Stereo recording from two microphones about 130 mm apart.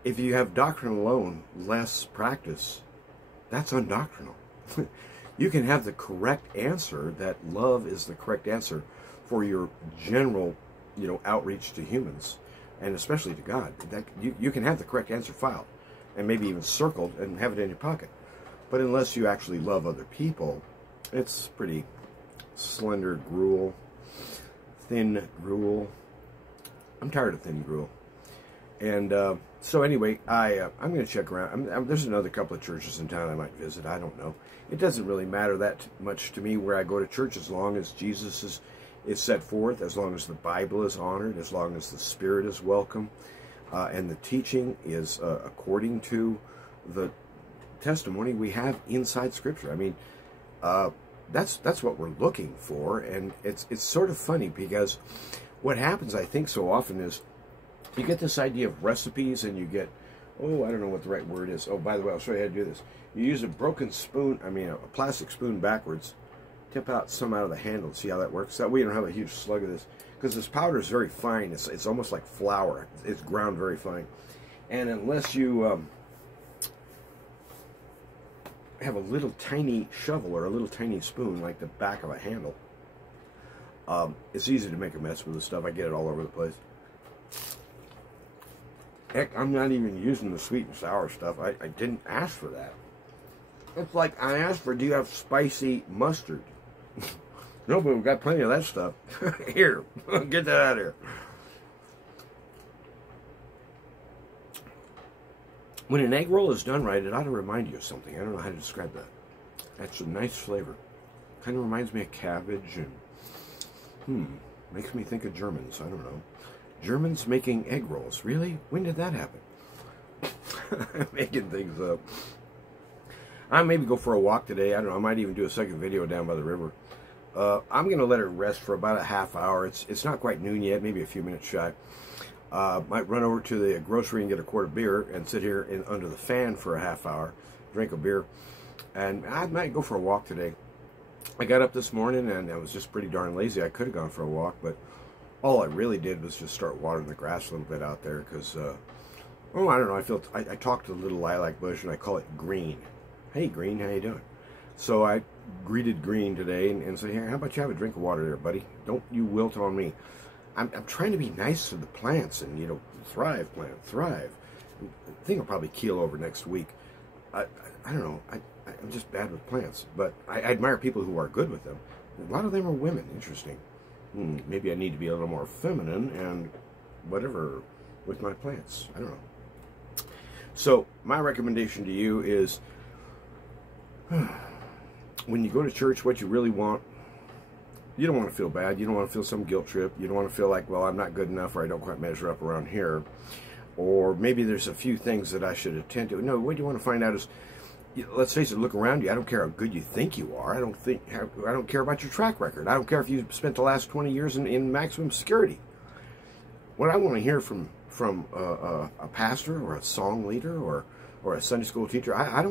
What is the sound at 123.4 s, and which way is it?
Speech, 15° left (ahead or behind).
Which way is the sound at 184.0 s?
15° left (ahead or behind).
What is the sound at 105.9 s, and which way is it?
Speech, 15° left (ahead or behind).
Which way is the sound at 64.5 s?
15° left (ahead or behind).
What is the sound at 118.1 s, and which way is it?
Speech, 15° left (ahead or behind).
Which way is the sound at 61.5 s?
15° left (ahead or behind).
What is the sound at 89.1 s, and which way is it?
Speech, 15° left (ahead or behind).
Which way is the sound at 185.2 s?
15° left (ahead or behind).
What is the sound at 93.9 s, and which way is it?
Speech, 20° left (ahead or behind).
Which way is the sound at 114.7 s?
20° left (ahead or behind).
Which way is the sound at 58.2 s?
15° left (ahead or behind).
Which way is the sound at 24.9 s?
15° left (ahead or behind).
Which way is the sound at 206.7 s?
15° left (ahead or behind).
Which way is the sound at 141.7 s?
15° left (ahead or behind).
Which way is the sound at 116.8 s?
15° left (ahead or behind).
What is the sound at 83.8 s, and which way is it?
Speech, 15° left (ahead or behind).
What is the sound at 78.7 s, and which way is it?
Speech, 15° left (ahead or behind).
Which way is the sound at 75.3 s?
20° left (ahead or behind).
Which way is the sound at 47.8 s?
20° left (ahead or behind).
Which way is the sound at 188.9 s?
15° left (ahead or behind).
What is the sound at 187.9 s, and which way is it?
Speech, 10° left (ahead or behind).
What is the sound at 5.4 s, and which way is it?
Speech, 15° left (ahead or behind).